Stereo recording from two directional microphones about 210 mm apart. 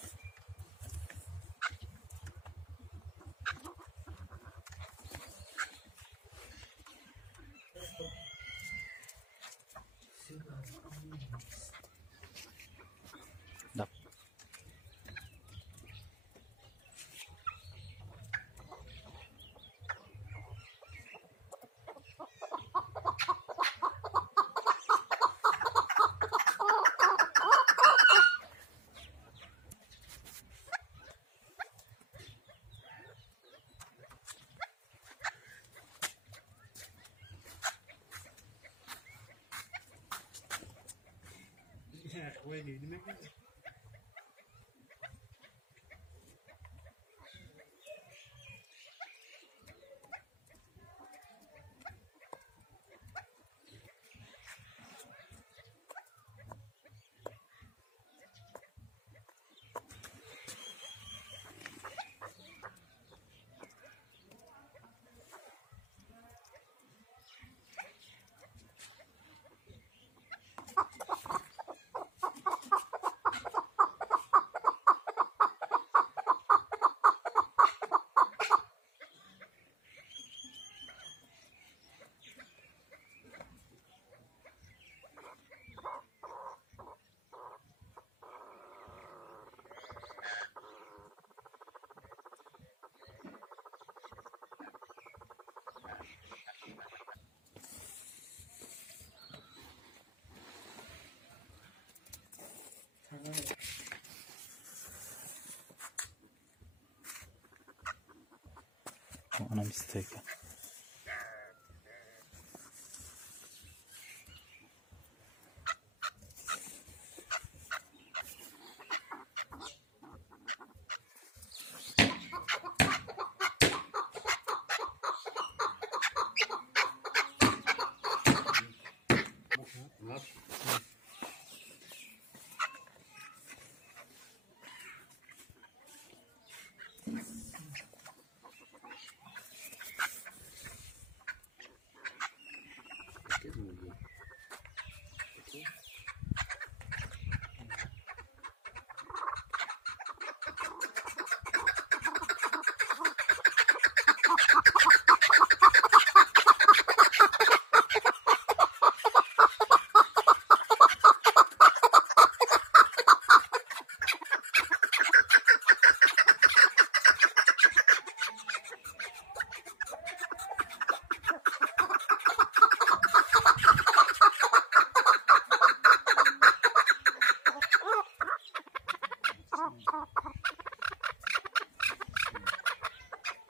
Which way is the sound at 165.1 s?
50° left (ahead or behind).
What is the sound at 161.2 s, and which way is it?
Fowl, centre (ahead or behind).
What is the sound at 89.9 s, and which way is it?
Bird, centre (ahead or behind).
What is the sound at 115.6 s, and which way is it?
Turkey, 50° left (ahead or behind).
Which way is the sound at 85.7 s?
Centre (ahead or behind).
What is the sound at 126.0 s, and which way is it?
Bird, 5° left (ahead or behind).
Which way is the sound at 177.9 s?
Centre (ahead or behind).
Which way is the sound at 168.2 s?
10° left (ahead or behind).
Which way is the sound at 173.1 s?
20° left (ahead or behind).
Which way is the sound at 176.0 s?
5° left (ahead or behind).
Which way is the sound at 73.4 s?
Centre (ahead or behind).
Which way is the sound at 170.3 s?
50° right (ahead or behind).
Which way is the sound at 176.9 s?
45° right (ahead or behind).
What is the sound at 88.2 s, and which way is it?
Wild animals, centre (ahead or behind).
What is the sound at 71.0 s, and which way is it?
Fowl, 5° right (ahead or behind).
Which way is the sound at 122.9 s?
Centre (ahead or behind).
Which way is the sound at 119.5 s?
5° left (ahead or behind).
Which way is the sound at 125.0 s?
Centre (ahead or behind).